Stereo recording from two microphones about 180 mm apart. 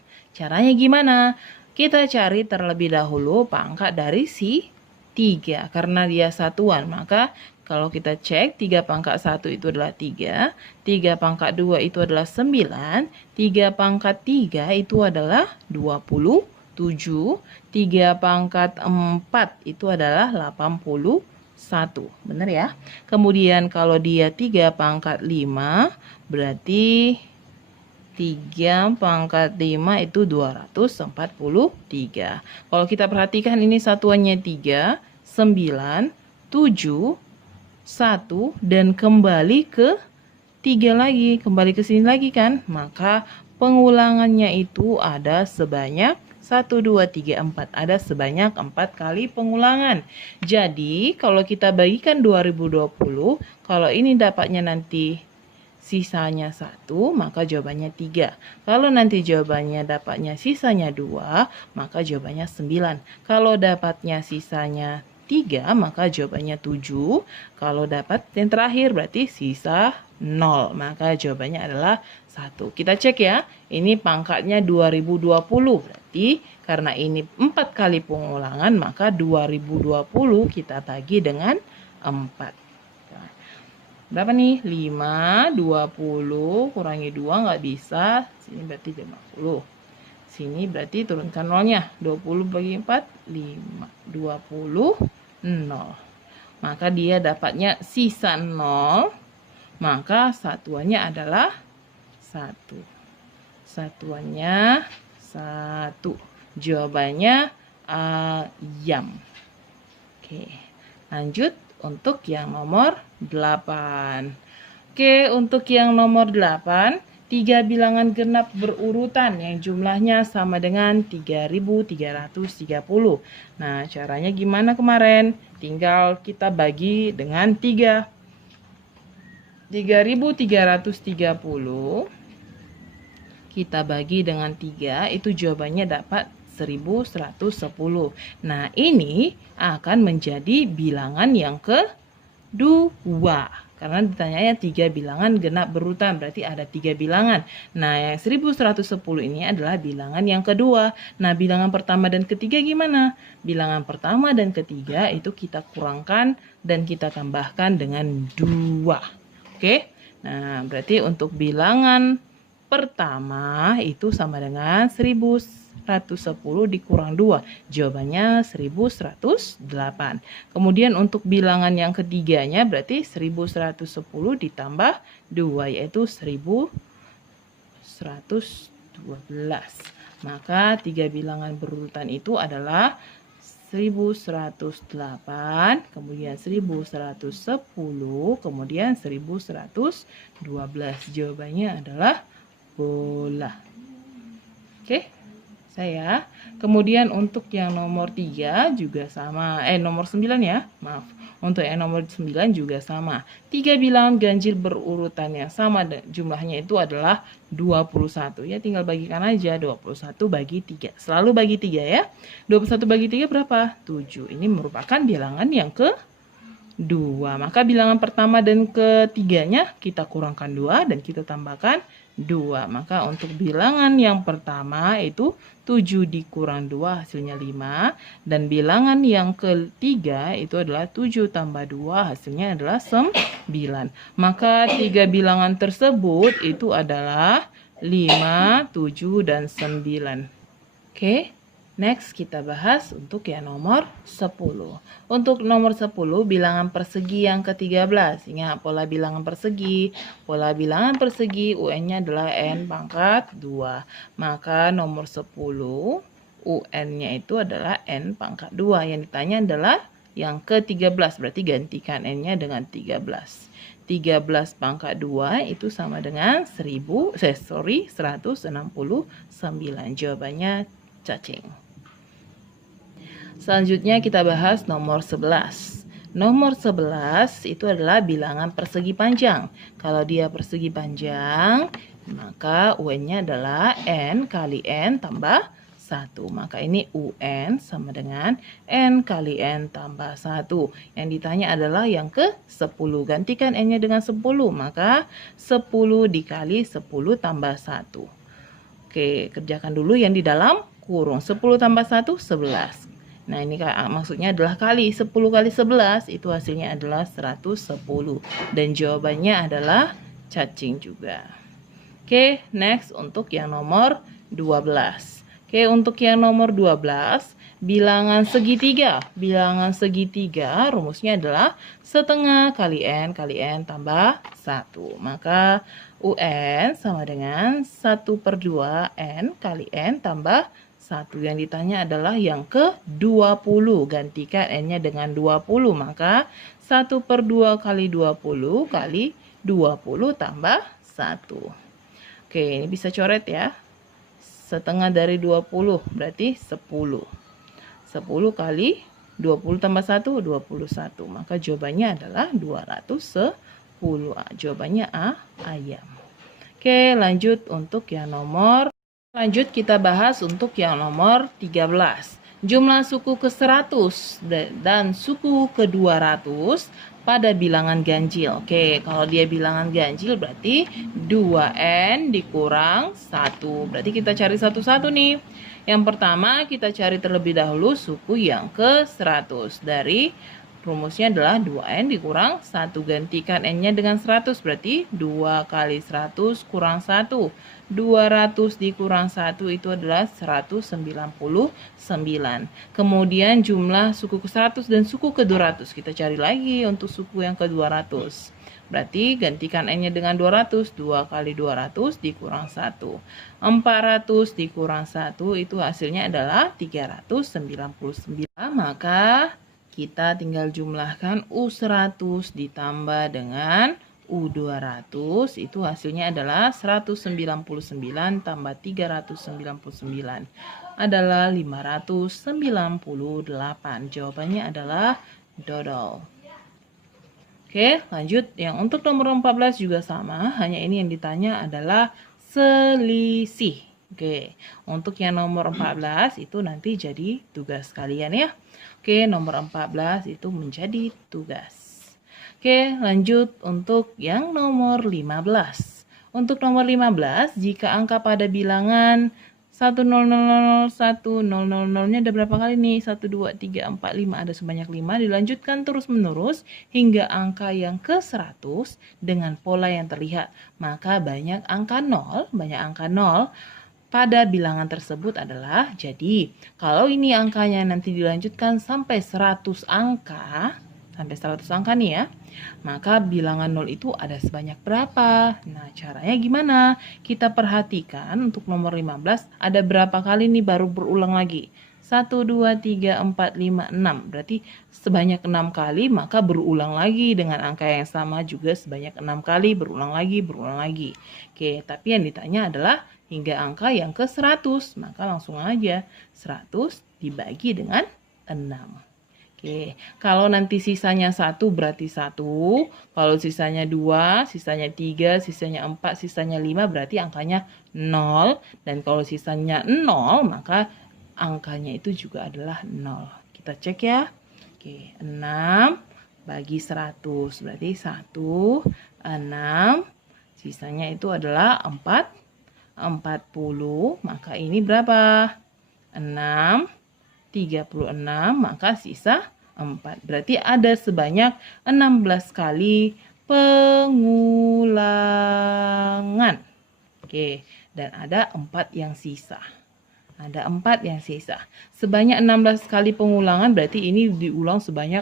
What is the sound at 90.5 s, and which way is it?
Speech, 60° right (ahead or behind).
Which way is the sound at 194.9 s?
55° right (ahead or behind).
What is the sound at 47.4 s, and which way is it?
Speech, 50° right (ahead or behind).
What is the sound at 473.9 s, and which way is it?
Speech, 50° right (ahead or behind).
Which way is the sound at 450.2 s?
50° right (ahead or behind).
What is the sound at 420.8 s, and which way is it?
Speech, 55° right (ahead or behind).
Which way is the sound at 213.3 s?
55° right (ahead or behind).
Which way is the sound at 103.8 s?
55° right (ahead or behind).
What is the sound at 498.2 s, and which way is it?
A woman's voice, 55° right (ahead or behind).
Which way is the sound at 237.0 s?
55° right (ahead or behind).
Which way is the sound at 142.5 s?
55° right (ahead or behind).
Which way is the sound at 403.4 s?
50° right (ahead or behind).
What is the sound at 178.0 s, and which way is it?
Speech, 55° right (ahead or behind).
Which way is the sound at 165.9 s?
55° right (ahead or behind).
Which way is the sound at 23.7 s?
60° right (ahead or behind).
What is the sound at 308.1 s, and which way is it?
Speech, 50° right (ahead or behind).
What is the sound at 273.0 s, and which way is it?
Speech, 50° right (ahead or behind).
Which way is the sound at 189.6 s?
55° right (ahead or behind).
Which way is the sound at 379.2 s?
55° right (ahead or behind).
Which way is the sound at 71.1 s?
50° right (ahead or behind).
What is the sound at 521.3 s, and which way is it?
A woman's voice, 55° right (ahead or behind).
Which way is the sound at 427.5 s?
55° right (ahead or behind).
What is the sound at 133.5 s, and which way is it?
Speech, 55° right (ahead or behind).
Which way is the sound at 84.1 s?
55° right (ahead or behind).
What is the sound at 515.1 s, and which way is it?
A woman's voice, 50° right (ahead or behind).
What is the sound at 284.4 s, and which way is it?
Speech, 50° right (ahead or behind).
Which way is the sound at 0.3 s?
50° right (ahead or behind).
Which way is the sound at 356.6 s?
50° right (ahead or behind).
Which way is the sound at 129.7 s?
45° right (ahead or behind).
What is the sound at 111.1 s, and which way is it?
Speech, 50° right (ahead or behind).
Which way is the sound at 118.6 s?
45° right (ahead or behind).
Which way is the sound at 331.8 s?
50° right (ahead or behind).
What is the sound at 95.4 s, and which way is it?
A woman's voice, 50° right (ahead or behind).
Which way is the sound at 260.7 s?
55° right (ahead or behind).